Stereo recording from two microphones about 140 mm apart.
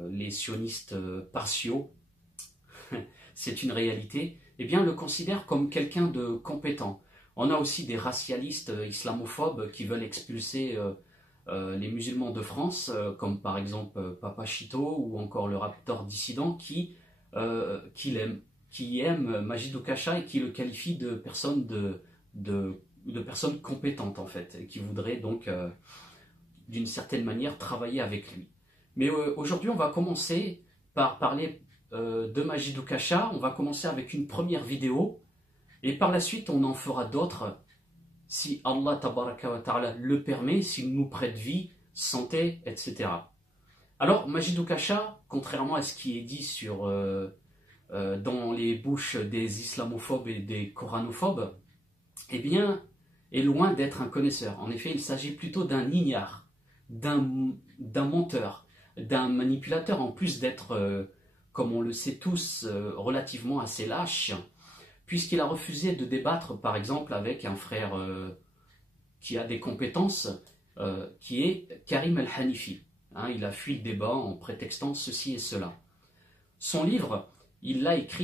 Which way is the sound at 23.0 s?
15° left (ahead or behind).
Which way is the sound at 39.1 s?
15° left (ahead or behind).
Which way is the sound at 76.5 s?
15° left (ahead or behind).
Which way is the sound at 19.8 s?
15° left (ahead or behind).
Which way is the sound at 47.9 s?
15° left (ahead or behind).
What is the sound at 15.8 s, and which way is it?
Speech, 15° left (ahead or behind).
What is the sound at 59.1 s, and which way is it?
Speech, 15° left (ahead or behind).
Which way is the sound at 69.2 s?
15° left (ahead or behind).